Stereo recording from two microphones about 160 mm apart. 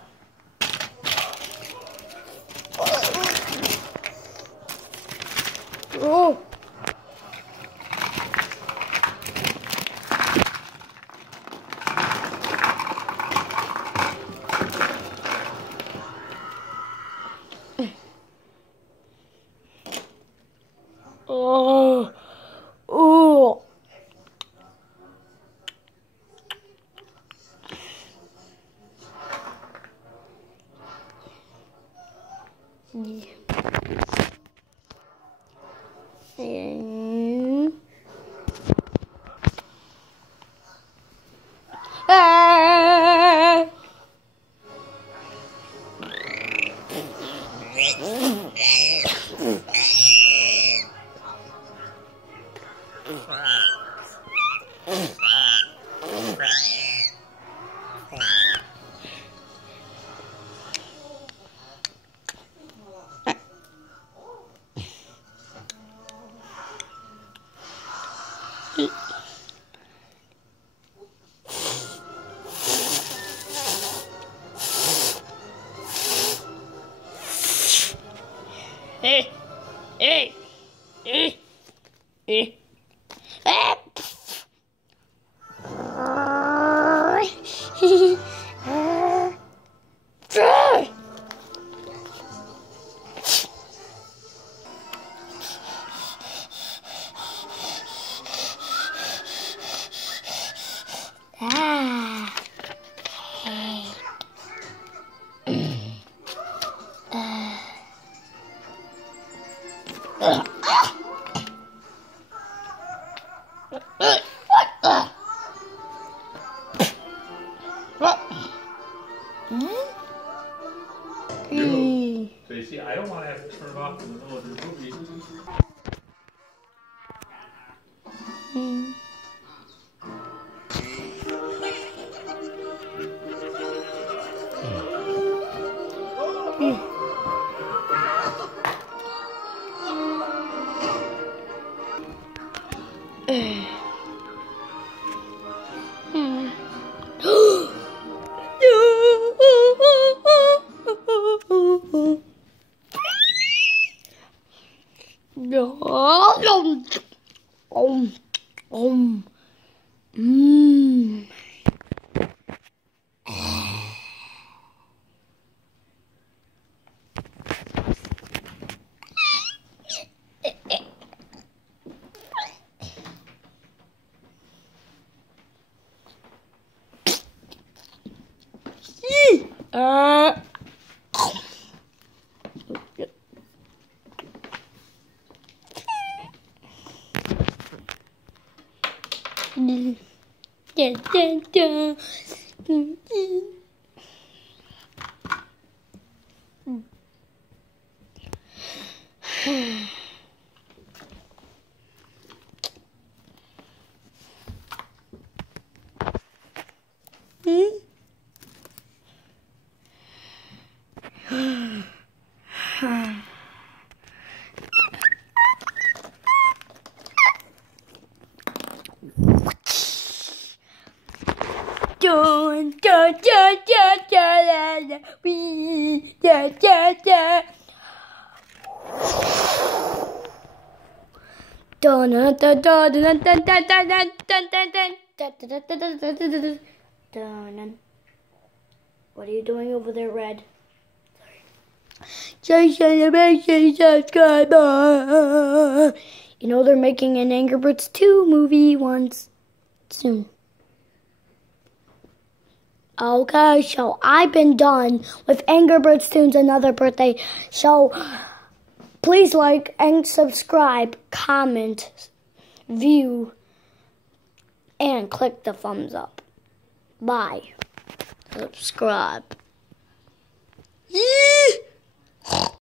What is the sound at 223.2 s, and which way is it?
Child singing, 5° right (ahead or behind).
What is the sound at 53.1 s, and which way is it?
Cat, 20° right (ahead or behind).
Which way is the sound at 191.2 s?
5° right (ahead or behind).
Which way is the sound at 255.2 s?
Centre (ahead or behind).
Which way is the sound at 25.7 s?
Centre (ahead or behind).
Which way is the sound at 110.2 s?
Centre (ahead or behind).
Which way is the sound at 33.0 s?
5° right (ahead or behind).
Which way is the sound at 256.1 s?
25° right (ahead or behind).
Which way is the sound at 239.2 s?
15° right (ahead or behind).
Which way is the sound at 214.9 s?
50° right (ahead or behind).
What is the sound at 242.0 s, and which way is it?
Speech, centre (ahead or behind).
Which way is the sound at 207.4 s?
10° right (ahead or behind).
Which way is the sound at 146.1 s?
5° right (ahead or behind).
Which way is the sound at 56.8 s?
10° right (ahead or behind).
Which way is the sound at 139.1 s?
30° right (ahead or behind).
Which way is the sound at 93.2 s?
5° left (ahead or behind).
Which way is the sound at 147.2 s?
5° left (ahead or behind).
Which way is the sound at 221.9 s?
30° right (ahead or behind).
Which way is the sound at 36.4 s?
Centre (ahead or behind).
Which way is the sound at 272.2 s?
5° left (ahead or behind).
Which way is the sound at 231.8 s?
25° right (ahead or behind).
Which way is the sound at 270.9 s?
Centre (ahead or behind).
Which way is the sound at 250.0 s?
30° right (ahead or behind).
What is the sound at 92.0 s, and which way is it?
Music, 35° right (ahead or behind).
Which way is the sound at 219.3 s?
35° right (ahead or behind).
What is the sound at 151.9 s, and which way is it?
Humming, 25° left (ahead or behind).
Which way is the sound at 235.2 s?
20° right (ahead or behind).